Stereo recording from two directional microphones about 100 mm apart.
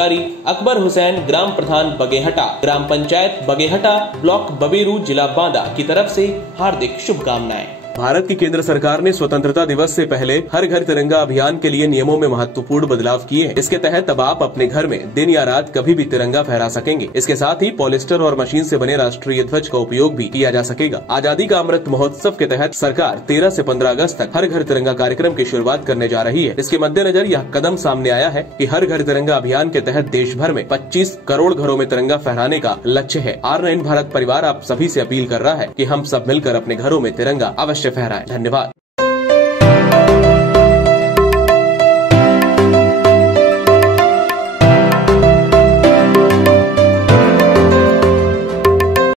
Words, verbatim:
अकबर हुसैन ग्राम प्रधान बगेहटा, ग्राम panchayat बगेहटा, block Baberu, जिला बांदा की तरफ से हार्दिक शुभकामनाएं। भारत की केंद्र सरकार ने स्वतंत्रता दिवस से पहले हर घर तिरंगा अभियान के लिए नियमों में महत्वपूर्ण बदलाव किए हैं। इसके तहत अब आप अपने घर में दिन या रात कभी भी तिरंगा फहरा सकेंगे। इसके साथ ही पॉलिस्टर और मशीन से बने राष्ट्रीय ध्वज का उपयोग भी किया जा सकेगा। आजादी का अमृत महोत्सव के तहत सरकार तेरह से पंद्रह अगस्त तक हर घर तिरंगा कार्यक्रम की शुरुआत करने जा रही है। इसके मद्देनजर यह कदम सामने आया है कि हर घर तिरंगा अभियान के तहत देश भर में पच्चीस करोड़ घरों में तिरंगा फहराने का लक्ष्य है। आर नाइन भारत परिवार आप सभी से अपील कर रहा है कि हम सब मिलकर अपने घरों में तिरंगा अवश्य फहराएं। धन्यवाद।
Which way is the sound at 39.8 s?
Centre (ahead or behind).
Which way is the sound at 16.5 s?
35° left (ahead or behind).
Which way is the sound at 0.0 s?
70° left (ahead or behind).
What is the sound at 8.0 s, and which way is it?
A man's voice, 30° left (ahead or behind).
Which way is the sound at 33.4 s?
40° left (ahead or behind).